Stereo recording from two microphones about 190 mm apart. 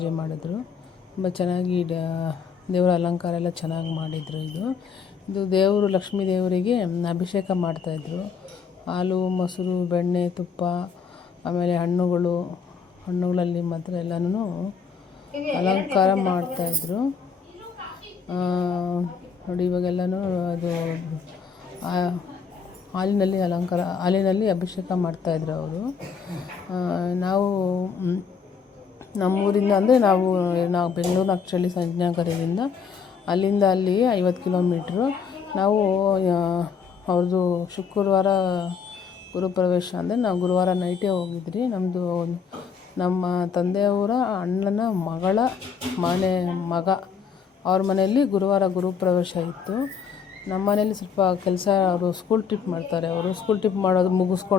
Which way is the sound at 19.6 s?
25° left (ahead or behind).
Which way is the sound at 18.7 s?
5° left (ahead or behind).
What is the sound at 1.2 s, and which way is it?
Speech, 25° left (ahead or behind).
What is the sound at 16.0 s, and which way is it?
Speech, 25° left (ahead or behind).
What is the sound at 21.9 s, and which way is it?
A woman's voice, 20° left (ahead or behind).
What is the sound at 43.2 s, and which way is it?
Speech, centre (ahead or behind).